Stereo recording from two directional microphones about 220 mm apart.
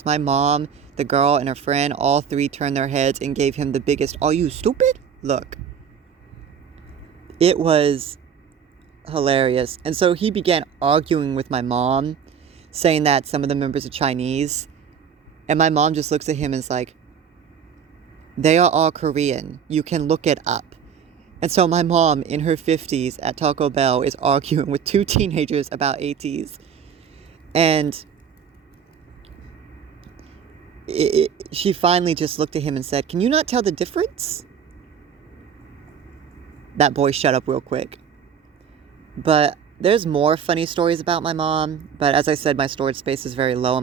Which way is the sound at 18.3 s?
30° right (ahead or behind).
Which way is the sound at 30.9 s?
25° right (ahead or behind).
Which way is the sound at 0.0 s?
30° right (ahead or behind).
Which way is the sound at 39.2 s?
25° right (ahead or behind).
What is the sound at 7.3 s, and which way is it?
Speech, 25° right (ahead or behind).